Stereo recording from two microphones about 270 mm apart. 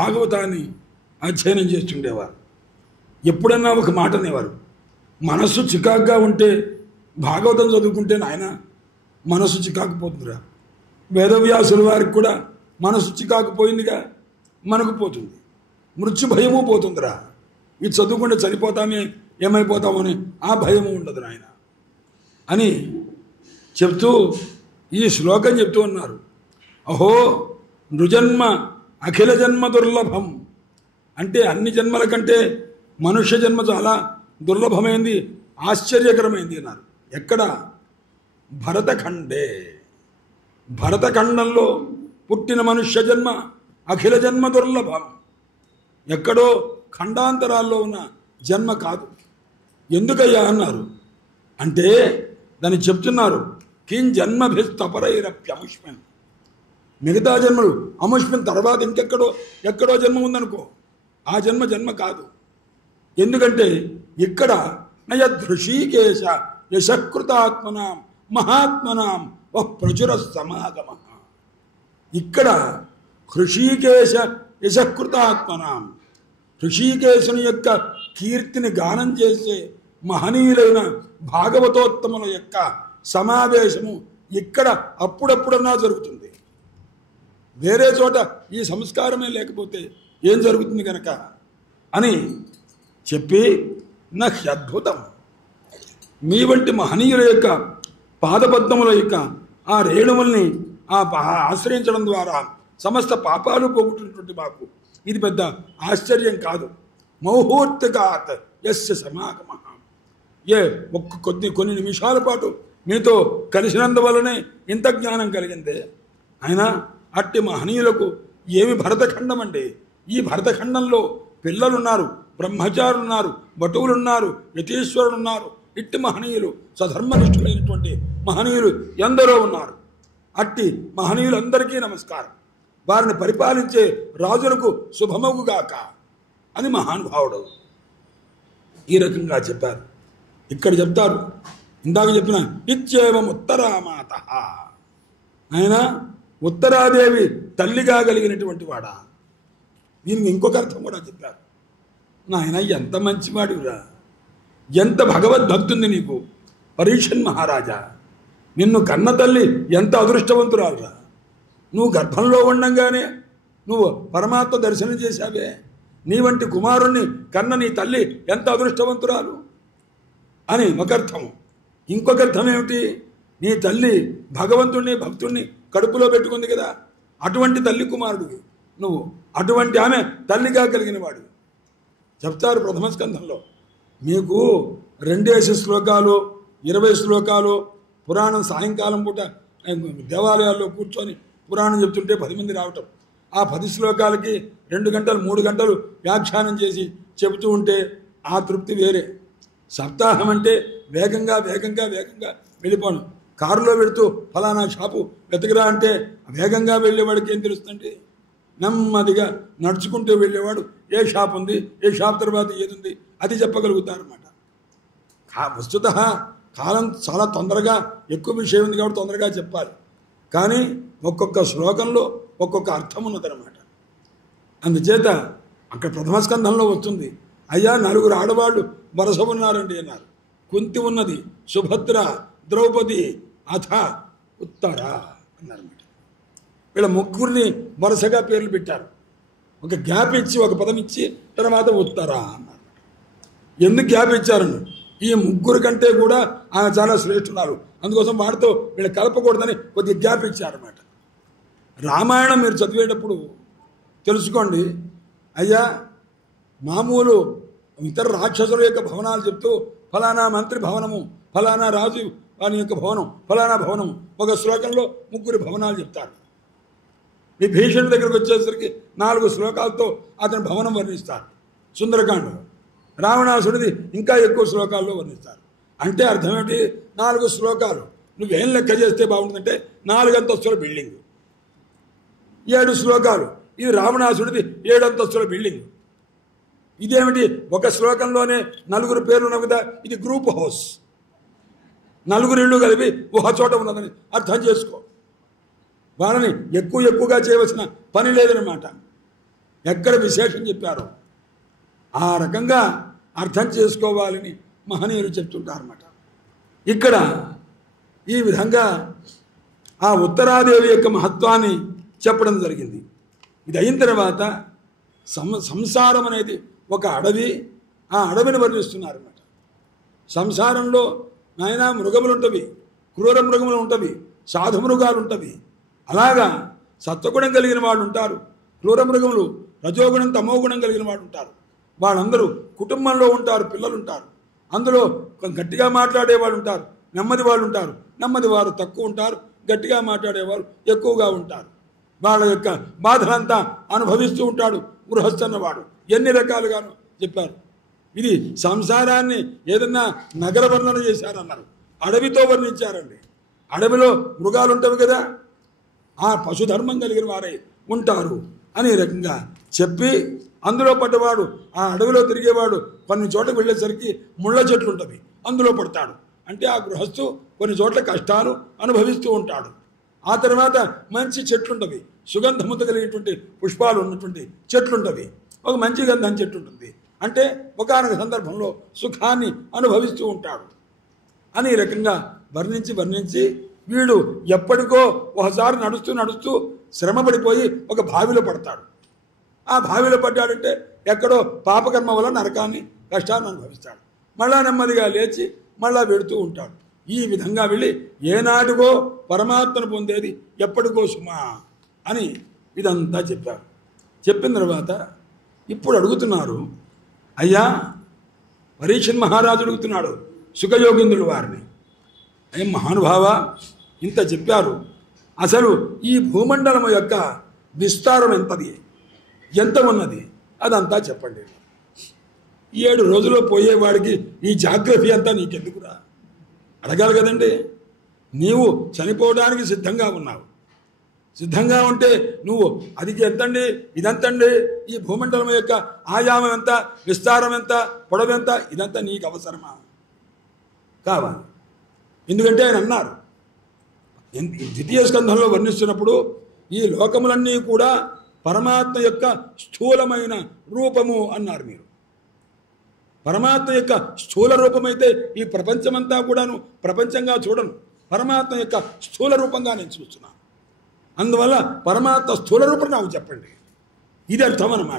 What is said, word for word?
భాగవతాన్ని అధ్యయనం చేస్తుండేవారు. ఎప్పుడన్నా ఒక మాట అనేవారు, మనస్సు చికాకుగా ఉంటే భాగవతం చదువుకుంటే నాయన మనస్సు చికాకుపోతుందిరా. వేదవ్యాసుల వారికి కూడా మనస్సు చికాకుపోయిందిగా, మనకు పోతుంది. మృత్యు భయము పోతుందిరా. ఇది చదువుకుంటే చనిపోతామే, ఏమైపోతామని ఆ భయము ఉండదు నాయన అని చెప్తూ ఈ శ్లోకం చెప్తూ ఉన్నారు. అహో నృజన్మ అఖిల జన్మ దుర్లభం అంటే అన్ని జన్మల కంటే మనుష్య జన్మ చాలా దుర్లభమైంది, ఆశ్చర్యకరమైంది అన్నారు. ఎక్కడ? భరతఖండే. భరతఖండంలో పుట్టిన మనుష్య జన్మ అఖిల జన్మ దుర్లభం. ఎక్కడో ఖండాంతరాల్లో ఉన్న జన్మ కాదు. ఎందుకయ్యా అన్నారు అంటే దాన్ని చెప్తున్నారు. కిం జన్మభిస్తపరైరప్యముష్మిన్. మిగతా జన్మలు అముష్మిన్ తర్వాత ఇంకెక్కడో ఎక్కడో జన్మ ఉందనుకో, ఆ జన్మ జన్మ కాదు. ఎందుకంటే ఇక్కడ నయదృషీకేశ యశకృతాత్మనాం మహాత్మనాం వ ప్రచుర సమాగమ. ఇక్కడ హృషీకేశ యశకృతాత్మనాం, హృషీకేశుని యొక్క కీర్తిని గానం చేసే మహనీయులైన భాగవతోత్తముల యొక్క సమావేశము ఇక్కడ అప్పుడప్పుడన్నా జరుగుతుంది. వేరే చోట ఈ సంస్కారమే లేకపోతే ఏం జరుగుతుంది కనుక అని చెప్పి నహ్యద్భుతం. మీ వంటి మహనీయుల యొక్క పాదపద్మముల యొక్క ఆ రేణువుల్ని ఆ ఆశ్రయించడం ద్వారా సమస్త పాపాలు పోగొట్టున్నటువంటి మాకు ఇది పెద్ద ఆశ్చర్యం కాదు. మౌహూర్తికాత్ యస్య సమాగమ. ఏ ఒక్క కొద్ది కొన్ని నిమిషాల పాటు మీతో కలిసినందువల్లనే ఇంత జ్ఞానం కలిగిందే. ఆయన అట్టి మహనీయులకు ఏమి భరతఖండం అండి. ఈ భరతఖండంలో పిల్లలున్నారు, బ్రహ్మచారులున్నారు, భటువులున్నారు, యతీశ్వరులున్నారు. ఇట్టి మహనీయులు సధర్మనిష్ఠులైనటువంటి మహనీయులు ఎందరో ఉన్నారు. అట్టి మహనీయులందరికీ నమస్కారం. వారిని పరిపాలించే రాజులకు శుభమగుగాక అని మహానుభావుడు ఈ రకంగా చెప్పారు. ఇక్కడ చెప్తారు, ఇందాక చెప్పిన ఇత్యేవం ఉత్తరామాత. ఆయన ఉత్తరాదేవి తల్లిగా కలిగినటువంటి వాడా. దీనికి ఇంకొక అర్థం కూడా చెప్పారు. నాయన ఎంత మంచివాడివిరా, ఎంత భగవద్భక్తుంది నీకు. పరీక్షన్ మహారాజా, నిన్ను కన్న తల్లి ఎంత అదృష్టవంతురాలురా. నువ్వు గర్భంలో ఉండంగానే నువ్వు పరమాత్మ దర్శనం చేశావే. నీ వంటి కుమారుణ్ణి కన్న నీ తల్లి ఎంత అదృష్టవంతురాలు అని ఒక అర్థం. ఇంకొక అర్థం ఏమిటి? నీ తల్లి భగవంతుణ్ణి భక్తుణ్ణి కడుపులో పెట్టుకుంది కదా, అటువంటి తల్లి కుమారుడు నువ్వు, అటువంటి ఆమె తల్లిగా కలిగిన వాడు. చెప్తారు ప్రథమ స్కంధంలో. మీకు రెండేసి శ్లోకాలు ఇరవై శ్లోకాలు పురాణం సాయంకాలం పూట దేవాలయాల్లో కూర్చొని పురాణం చెప్తుంటే పది మంది రావటం, ఆ పది శ్లోకాలకి రెండు గంటలు మూడు గంటలు వ్యాఖ్యానం చేసి చెబుతూ ఉంటే ఆ తృప్తి వేరే. సప్తాహం అంటే వేగంగా వేగంగా వేగంగా వెళ్ళిపోను. కారులో వెళుతూ ఫలానా షాపు వెతకరా అంటే వేగంగా వెళ్ళేవాడికి ఏం తెలుస్తుందండి? నెమ్మదిగా నడుచుకుంటూ వెళ్ళేవాడు ఏ షాప్ ఉంది, ఏ షాప్ తర్వాత ఏది ఉంది అది చెప్పగలుగుతారన్నమాట. కా వస్తుత కాలం చాలా తొందరగా ఎక్కువ విషయం ఉంది కాబట్టి తొందరగా చెప్పాలి. కానీ ఒక్కొక్క శ్లోకంలో ఒక్కొక్క అర్థం ఉన్నదన్నమాట. అందుచేత అక్కడ ప్రథమ స్కంధంలో వస్తుంది, అయ్యా నలుగురు ఆడవాళ్ళు వరస ఉన్నారండి అన్నారు. కుంతి ఉన్నది, సుభద్ర, ద్రౌపది, అథ ఉత్తర అన్నారన్నమాట. వీళ్ళ ముగ్గురిని వరుసగా పేర్లు పెట్టారు. ఒక గ్యాప్ ఇచ్చి ఒక పదం ఇచ్చి తర్వాత ఉత్తర అన్నారు. ఎందుకు గ్యాప్ ఇచ్చారని, ఈ ముగ్గురు కంటే కూడా ఆమె చాలా శ్రేష్ఠున్నారు, అందుకోసం వాడితో వీళ్ళు కలపకూడదని కొద్దిగా గ్యాప్ ఇచ్చారన్నమాట. రామాయణం మీరు చదివేటప్పుడు తెలుసుకోండి, అయ్యా మామూలు ఇతర రాక్షసుల యొక్క భవనాలు చెప్తూ ఫలానా మంత్రి భవనము, ఫలానా రాజు వాని యొక్క భవనం, ఫలానా భవనం, ఒక శ్లోకంలో ముగ్గురు భవనాలు చెప్తారు. విభీషణుడి దగ్గరకు వచ్చేసరికి నాలుగు శ్లోకాలతో అతని భవనం వర్ణిస్తారు సుందరకాండలో. రావణాసుడిది ఇంకా ఎక్కువ శ్లోకాల్లో వర్ణిస్తారు. అంటే అర్థం ఏమిటి? నాలుగు శ్లోకాలు నువ్వేం లెక్క చేస్తే బాగుంటుందంటే నాలుగు అంతస్తుల బిల్డింగ్, ఏడు శ్లోకాలు ఇది రావణాసుడిది ఏడు అంతస్తుల బిల్డింగ్. ఇదేమిటి? ఒక శ్లోకంలోనే నలుగురు పేర్లు ఉన్న కదా, ఇది గ్రూప్ హౌస్, నలుగురు ఇళ్ళు కలిపి ఒక చోట ఉన్నదని అర్థం చేసుకో. వాళ్ళని ఎక్కువ ఎక్కువగా చేయవలసిన పని లేదనమాట. ఎక్కడ విశేషం చెప్పారో ఆ రకంగా అర్థం చేసుకోవాలని మహనీయులు చెప్తుంటారన్నమాట. ఇక్కడ ఈ విధంగా ఆ ఉత్తరాదేవి యొక్క మహత్వాన్ని చెప్పడం జరిగింది. ఇది అయిన తర్వాత సం సంసారం అనేది ఒక అడవి, ఆ అడవిని వర్ణిస్తున్నారన్నమాట. సంసారంలో నాయన మృగములు ఉంటవి, క్రూర మృగములు ఉంటవి, సాధు మృగాలు ఉంటవి. అలాగా సత్వగుణం కలిగిన వాళ్ళు ఉంటారు, క్రూర మృగములు రజోగుణం తమోగుణం కలిగిన వాళ్ళు ఉంటారు. వాళ్ళందరూ కుటుంబంలో ఉంటారు, పిల్లలు ఉంటారు. అందులో గట్టిగా మాట్లాడే వాళ్ళు ఉంటారు, నెమ్మది వాళ్ళు ఉంటారు. నెమ్మది వారు తక్కువ ఉంటారు, గట్టిగా మాట్లాడేవారు ఎక్కువగా ఉంటారు. వాళ్ళ యొక్క బాధలంతా అనుభవిస్తూ ఉంటాడు గృహస్థన్నవాడు. ఎన్ని రకాలుగానో చెప్పారు. ఇది సంసారాన్ని ఏదన్నా నగర వర్ణన చేశారన్నారు, అడవితో వర్ణించారండి. అడవిలో మృగాలు ఉంటాయి కదా, ఆ పశుధర్మం కలిగిన వారే ఉంటారు అనే రకంగా చెప్పి, అందులో పడ్డవాడు ఆ అడవిలో తిరిగేవాడు కొన్ని చోట్లకు వెళ్ళేసరికి ముళ్ళ చెట్లు ఉంటుంది, అందులో పడతాడు. అంటే ఆ గృహస్థు కొన్ని చోట్ల కష్టాలు అనుభవిస్తూ ఉంటాడు. ఆ తర్వాత మంచి చెట్లుంటవి, సుగంధముత కలిగినటువంటి పుష్పాలు ఉన్నటువంటి చెట్లుంటవి, ఒక మంచి గంధం చెట్టు ఉంటుంది. అంటే ఒకనొక సందర్భంలో సుఖాన్ని అనుభవిస్తూ ఉంటాడు అని రకంగా వర్ణించి వర్ణించి వీడు ఎప్పటికో ఒకసారి నడుస్తూ నడుస్తూ శ్రమ పడిపోయి ఒక బావిలో పడతాడు. ఆ బావిలో పడ్డాడంటే ఎక్కడో పాపకర్మ వల్ల నరకాన్ని కష్టాన్ని అనుభవిస్తాడు. మళ్ళా నెమ్మదిగా లేచి మళ్ళా వెడుతూ ఉంటాడు. ఈ విధంగా వెళ్ళి ఏనాటికో పరమాత్మను పొందేది ఎప్పటికో సుమా అని ఇదంతా చెప్పారు. చెప్పిన తర్వాత ఇప్పుడు అడుగుతున్నారు, అయ్యా పరీక్షణ్ మహారాజు అడుగుతున్నాడు సుఖయోగింద్రుడు వారిని, అయ్యా మహానుభావ ఇంత చెప్పారు, అసలు ఈ భూమండలము యొక్క విస్తారం ఎంతది, ఎంత ఉన్నది అదంతా చెప్పండి. ఏడు రోజుల్లో పోయేవాడికి ఈ జాగ్రఫీ అంతా నీకెందుకురా అడగాలి కదండి. నీవు చనిపోవడానికి సిద్ధంగా ఉన్నావు, సిద్ధంగా ఉంటే నువ్వు అది ఎంతండి ఇదంతండి ఈ భూమండలం యొక్క ఆయామం ఎంత, విస్తారం ఎంత, పొడవు ఎంత, ఇదంతా నీకు అవసరమా? కావాలి. ఎందుకంటే ఆయన అన్నారు ద్వితీయ స్కంధంలో వర్ణిస్తున్నప్పుడు ఈ లోకములన్నీ కూడా పరమాత్మ యొక్క స్థూలమైన రూపము అన్నారు. మీరు పరమాత్మ యొక్క స్థూల రూపమైతే ఈ ప్రపంచమంతా కూడాను ప్రపంచంగా చూడను, పరమాత్మ యొక్క స్థూల రూపంగా నేను చూస్తున్నాను. అందువల్ల పరమాత్మ స్థూల రూపం నాకు చెప్పండి, ఇది అర్థం అన్నమాట.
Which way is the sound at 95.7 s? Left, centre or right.
Centre.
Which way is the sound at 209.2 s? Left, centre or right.
Centre.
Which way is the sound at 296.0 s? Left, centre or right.
Centre.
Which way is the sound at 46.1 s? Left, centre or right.
Centre.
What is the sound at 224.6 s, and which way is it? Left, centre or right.
A man's voice, centre.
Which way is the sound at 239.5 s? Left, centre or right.
Centre.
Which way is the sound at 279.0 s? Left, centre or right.
Right.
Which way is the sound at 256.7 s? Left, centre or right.
Centre.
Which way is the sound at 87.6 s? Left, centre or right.
Centre.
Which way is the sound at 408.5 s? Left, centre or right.
Centre.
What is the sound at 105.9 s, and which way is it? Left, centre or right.
A man's voice, centre.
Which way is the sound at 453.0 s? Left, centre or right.
Right.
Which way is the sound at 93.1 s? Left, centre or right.
Centre.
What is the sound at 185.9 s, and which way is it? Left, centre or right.
A man's voice, centre.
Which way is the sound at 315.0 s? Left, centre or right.
Centre.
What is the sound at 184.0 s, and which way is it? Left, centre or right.
A man's voice, centre.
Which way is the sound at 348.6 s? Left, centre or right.
Right.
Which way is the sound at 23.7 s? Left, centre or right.
Centre.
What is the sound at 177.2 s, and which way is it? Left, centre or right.
A man's voice, centre.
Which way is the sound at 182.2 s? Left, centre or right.
Centre.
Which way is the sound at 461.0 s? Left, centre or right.
Right.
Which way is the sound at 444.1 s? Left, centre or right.
Right.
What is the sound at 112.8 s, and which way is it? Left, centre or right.
A man's voice, centre.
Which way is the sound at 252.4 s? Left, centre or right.
Centre.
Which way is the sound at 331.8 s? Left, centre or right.
Centre.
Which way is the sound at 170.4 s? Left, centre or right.
Centre.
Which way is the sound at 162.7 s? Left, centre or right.
Centre.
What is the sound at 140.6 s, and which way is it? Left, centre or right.
A man's voice, centre.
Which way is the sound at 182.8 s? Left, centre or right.
Right.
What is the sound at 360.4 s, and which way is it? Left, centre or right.
A man's voice, centre.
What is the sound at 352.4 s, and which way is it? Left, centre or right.
A man's voice, centre.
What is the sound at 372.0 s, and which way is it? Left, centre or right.
A man's voice, right.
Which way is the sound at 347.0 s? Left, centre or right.
Right.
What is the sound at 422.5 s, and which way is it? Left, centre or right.
A man's voice, right.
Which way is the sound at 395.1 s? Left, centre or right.
Centre.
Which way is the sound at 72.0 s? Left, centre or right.
Centre.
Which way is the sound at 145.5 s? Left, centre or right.
Right.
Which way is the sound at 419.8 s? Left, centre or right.
Centre.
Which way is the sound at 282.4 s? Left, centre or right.
Centre.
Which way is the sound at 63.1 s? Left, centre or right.
Centre.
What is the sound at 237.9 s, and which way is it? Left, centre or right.
A man's voice, right.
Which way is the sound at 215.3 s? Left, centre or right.
Centre.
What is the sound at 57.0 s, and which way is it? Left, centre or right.
A man's voice, centre.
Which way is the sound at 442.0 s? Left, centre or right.
Centre.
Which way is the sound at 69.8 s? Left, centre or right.
Centre.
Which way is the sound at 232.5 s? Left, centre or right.
Right.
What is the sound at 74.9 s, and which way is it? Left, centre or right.
A man's voice, right.